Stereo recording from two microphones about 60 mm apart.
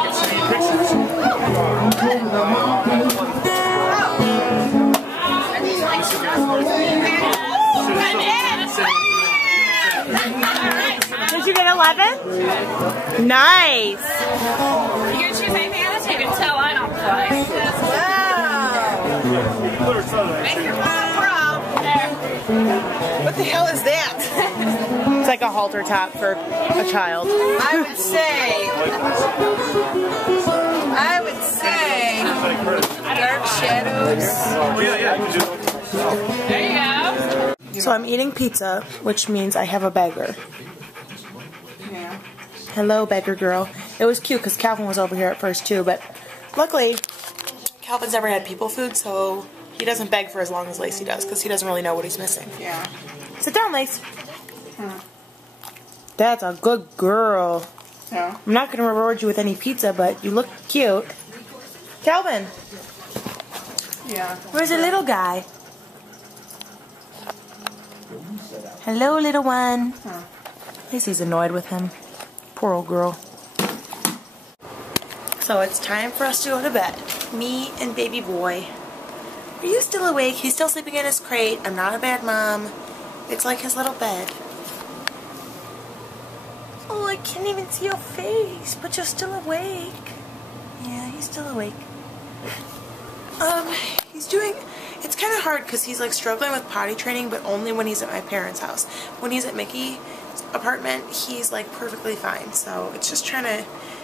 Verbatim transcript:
Did you get eleven? Nice. You can choose anything else. You can tell I don't play. Wow. Make your mom proud. There. What the hell is that? It's like a halter top for a child. I would say. I would say. Dark Shadows. There you go. So I'm eating pizza, which means I have a beggar. Yeah. Hello, beggar girl. It was cute because Calvin was over here at first too, but luckily Calvin's never had people food, so he doesn't beg for as long as Lacey does because he doesn't really know what he's missing. Yeah. Sit down, Lace. Hmm. That's a good girl. Yeah. I'm not going to reward you with any pizza, but you look cute. Calvin. Yeah. Where's the little guy? Hello, little one. Huh. Lacey's annoyed with him. Poor old girl. So it's time for us to go to bed. Me and baby boy. Are you still awake? He's still sleeping in his crate. I'm not a bad mom. It's like his little bed. Oh, I can't even see your face, but you're still awake. Yeah, he's still awake. Um, he's doing... It's kind of hard because he's like struggling with potty training, but only when he's at my parents' house. When he's at Mickey's apartment, he's like perfectly fine. So it's just trying to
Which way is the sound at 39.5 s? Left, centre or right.
Left.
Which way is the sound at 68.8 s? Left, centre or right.
Centre.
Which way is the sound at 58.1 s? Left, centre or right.
Left.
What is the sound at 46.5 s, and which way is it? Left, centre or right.
Speech, left.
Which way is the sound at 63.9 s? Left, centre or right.
Centre.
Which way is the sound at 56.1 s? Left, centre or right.
Left.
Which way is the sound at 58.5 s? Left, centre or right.
Left.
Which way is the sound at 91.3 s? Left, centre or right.
Left.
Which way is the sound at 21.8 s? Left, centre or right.
Centre.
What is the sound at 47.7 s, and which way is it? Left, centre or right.
Speech, centre.